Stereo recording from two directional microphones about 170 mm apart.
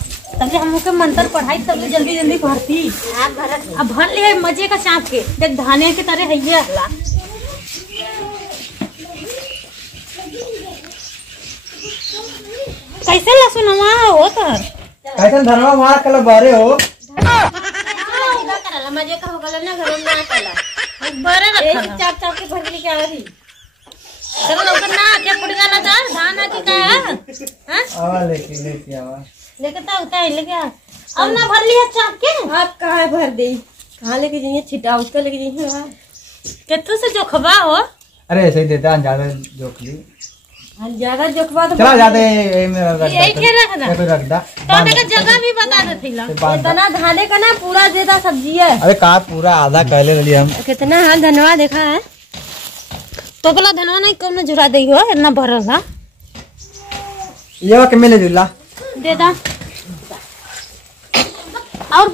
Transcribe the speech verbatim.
तभी हम लोग के मंत्र पढ़ाई तब जल्दी जल्दी भरती। अब भर ले मजे का चाँप के देख धाने के तरह है ये हला। कैसे लहसुन हो तर कैसे धनवा हमारा कल बारे हो मजे का होगा ना घर में ना कला बारे रखा चाप चाप के भर के आ रही चलो लोग ना क्या पड़ जाना था धान आ के क्या हां आवा लेके लेके आवा लेके तो होता है लेके अब ना भर लिया चाप के आप कहां भर दे कहां लेके जाइए छिटा उसका लेके जाइए कितने से जोखबा हो। अरे ऐसे ही देता ज्यादा जोख ली ज्यादा जोखबा तो चला ज्यादा यही के रखना रख दा तो देखा जगह भी बता दे थीला इतना धाने का ना पूरा देदा सब्जी है। अरे का पूरा आधा कहले रही हम कितना हाल धनवा देखा है तो कला धनवा नहीं कम न जुरा दई हो इतना भरल है ये के मिले जुला देदा।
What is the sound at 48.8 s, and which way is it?
Speech, 30° left (ahead or behind).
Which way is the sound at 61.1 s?
90° left.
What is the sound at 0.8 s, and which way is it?
Speech, 5° left (ahead or behind).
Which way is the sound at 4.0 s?
Centre (ahead or behind).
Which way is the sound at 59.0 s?
Centre (ahead or behind).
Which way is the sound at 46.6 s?
15° right (ahead or behind).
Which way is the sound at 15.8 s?
15° left (ahead or behind).